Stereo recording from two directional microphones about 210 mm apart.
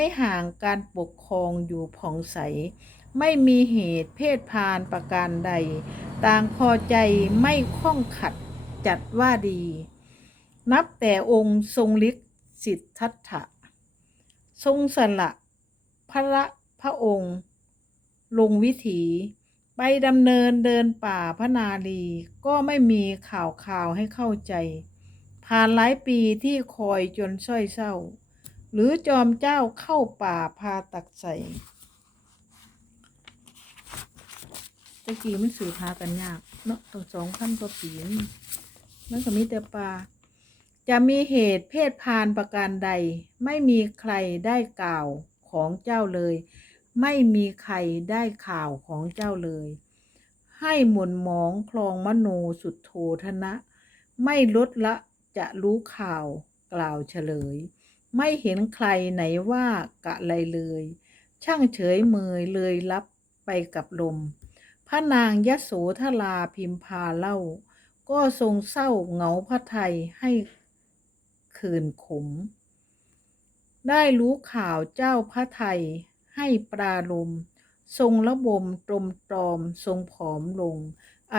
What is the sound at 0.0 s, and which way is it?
A woman's voice, 5° right (ahead or behind).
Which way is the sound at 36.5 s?
20° left (ahead or behind).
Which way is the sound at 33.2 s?
Centre (ahead or behind).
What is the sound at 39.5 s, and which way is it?
Speech, 10° right (ahead or behind).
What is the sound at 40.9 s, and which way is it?
A woman's voice, 10° right (ahead or behind).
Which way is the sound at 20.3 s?
5° right (ahead or behind).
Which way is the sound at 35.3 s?
5° left (ahead or behind).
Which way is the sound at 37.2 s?
20° left (ahead or behind).